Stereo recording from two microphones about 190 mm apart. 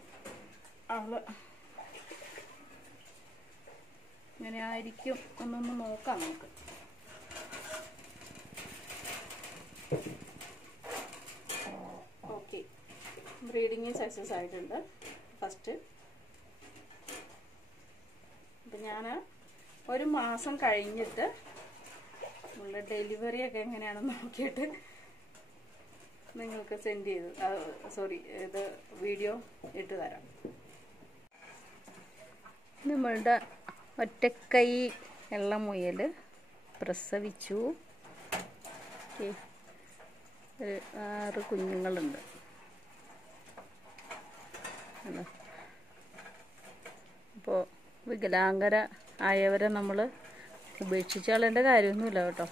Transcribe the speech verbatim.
അവള് ഇങ്ങനെയായിരിക്കും എന്നൊന്ന് നോക്കാം നമുക്ക്. ഓക്കെ, ബ്രീഡിങ് സക്സസ് ആയിട്ടുണ്ട് ഫസ്റ്റ്. അപ്പം ഞാൻ ഒരു മാസം കഴിഞ്ഞിട്ട് ഉള്ള ഡെലിവറിയൊക്കെ എങ്ങനെയാണെന്ന് നോക്കിയിട്ട് നിങ്ങൾക്ക് സെൻഡ് ചെയ്ത് സോറി ഇത് വീഡിയോ ഇട്ട് തരാം. നമ്മളുടെ ഒറ്റക്കൈ ഉള്ള മുയൽ പ്രസവിച്ചു. ഒരു ആറ് കുഞ്ഞുങ്ങളുണ്ട്. അപ്പോൾ വികലാംഗര ആയവരെ നമ്മൾ ഉപേക്ഷിച്ച് കളയേണ്ട കാര്യമൊന്നുമില്ല കേട്ടോ.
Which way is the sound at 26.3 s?
15° left (ahead or behind).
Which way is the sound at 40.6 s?
5° left (ahead or behind).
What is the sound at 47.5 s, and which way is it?
Speech, centre (ahead or behind).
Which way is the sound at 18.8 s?
15° left (ahead or behind).